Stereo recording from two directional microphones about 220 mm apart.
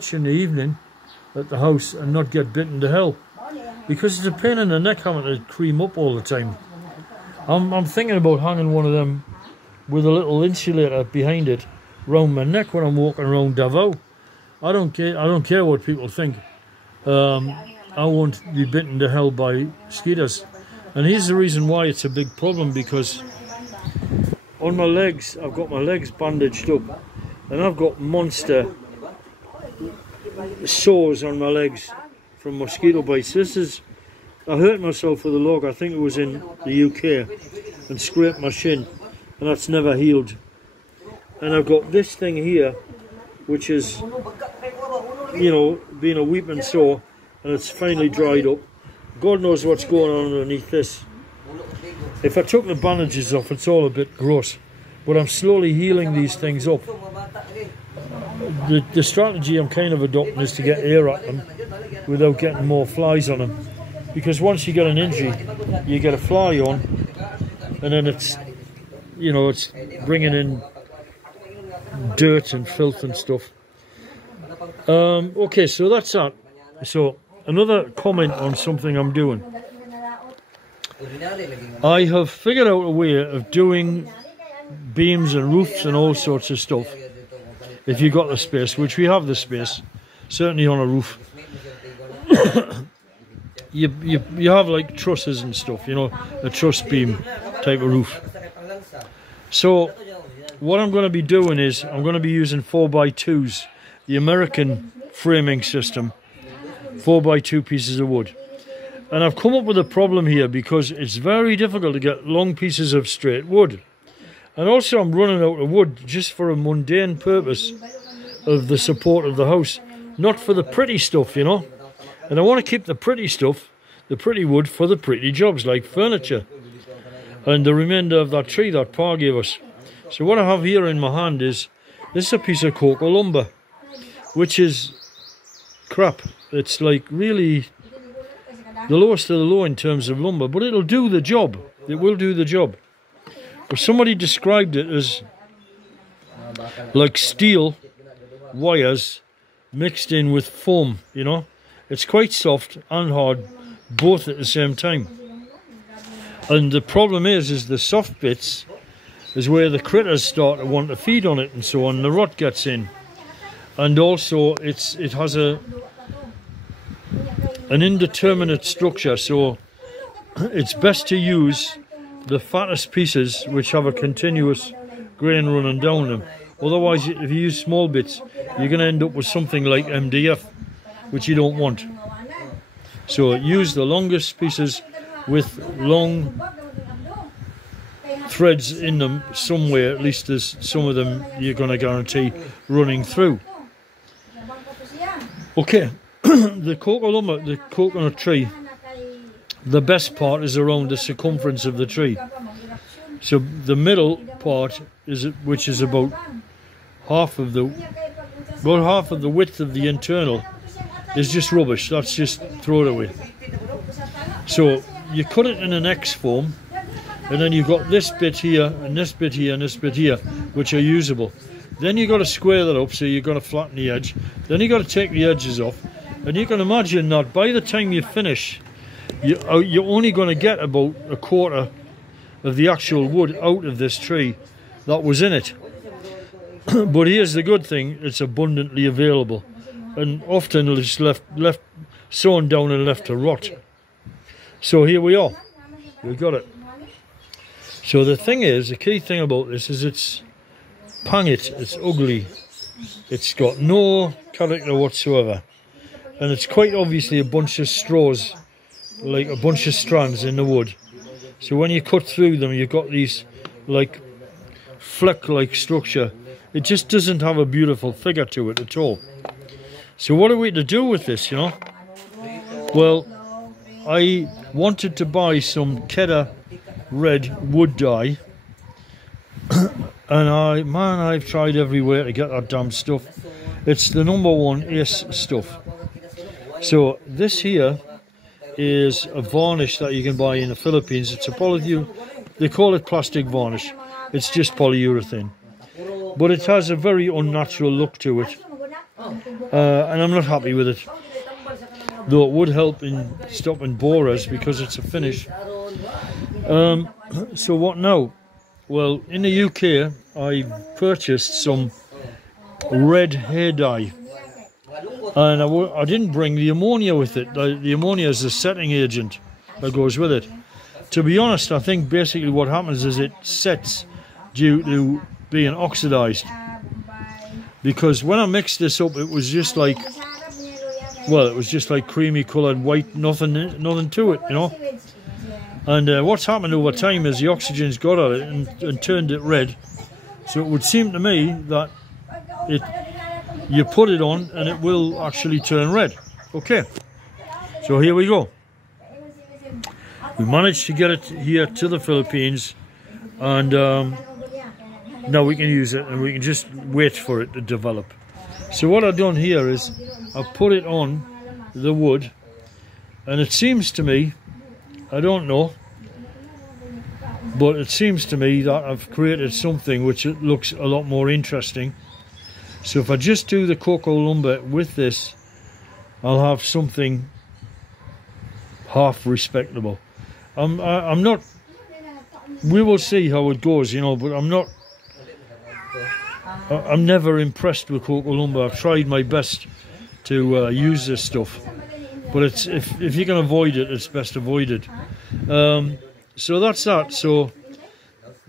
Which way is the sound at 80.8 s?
Centre (ahead or behind).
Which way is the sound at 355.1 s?
10° right (ahead or behind).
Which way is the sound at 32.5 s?
5° right (ahead or behind).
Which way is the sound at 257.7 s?
5° left (ahead or behind).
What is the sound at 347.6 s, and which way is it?
Speech, 5° left (ahead or behind).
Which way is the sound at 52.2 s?
5° right (ahead or behind).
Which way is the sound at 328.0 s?
Centre (ahead or behind).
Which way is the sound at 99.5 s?
Centre (ahead or behind).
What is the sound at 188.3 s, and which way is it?
A man's voice, centre (ahead or behind).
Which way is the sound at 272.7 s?
Centre (ahead or behind).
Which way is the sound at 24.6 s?
10° right (ahead or behind).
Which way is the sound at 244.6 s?
5° left (ahead or behind).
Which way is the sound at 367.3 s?
Centre (ahead or behind).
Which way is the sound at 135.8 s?
5° left (ahead or behind).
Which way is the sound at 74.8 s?
20° right (ahead or behind).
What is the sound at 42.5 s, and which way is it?
Speech, 40° right (ahead or behind).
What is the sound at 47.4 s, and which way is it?
Speech, 10° right (ahead or behind).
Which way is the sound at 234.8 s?
5° left (ahead or behind).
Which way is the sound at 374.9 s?
5° left (ahead or behind).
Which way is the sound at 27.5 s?
5° right (ahead or behind).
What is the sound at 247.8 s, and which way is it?
A man's voice, 10° left (ahead or behind).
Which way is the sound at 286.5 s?
5° left (ahead or behind).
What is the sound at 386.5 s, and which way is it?
Speech, 5° left (ahead or behind).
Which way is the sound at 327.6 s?
5° left (ahead or behind).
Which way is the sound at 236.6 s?
Centre (ahead or behind).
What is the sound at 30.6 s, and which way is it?
Speech, 40° right (ahead or behind).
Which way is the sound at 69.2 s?
20° right (ahead or behind).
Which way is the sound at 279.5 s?
Centre (ahead or behind).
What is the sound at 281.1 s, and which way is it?
Speech, 5° left (ahead or behind).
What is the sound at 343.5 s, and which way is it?
Speech, centre (ahead or behind).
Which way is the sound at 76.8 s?
5° right (ahead or behind).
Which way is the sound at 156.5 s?
Centre (ahead or behind).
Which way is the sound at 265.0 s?
10° left (ahead or behind).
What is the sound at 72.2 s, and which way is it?
A man's voice, 20° right (ahead or behind).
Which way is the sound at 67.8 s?
5° right (ahead or behind).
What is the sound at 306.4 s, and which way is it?
Speech, 5° right (ahead or behind).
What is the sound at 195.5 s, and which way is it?
A man's voice, centre (ahead or behind).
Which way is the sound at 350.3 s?
5° right (ahead or behind).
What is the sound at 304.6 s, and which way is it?
Speech, centre (ahead or behind).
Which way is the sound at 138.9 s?
Centre (ahead or behind).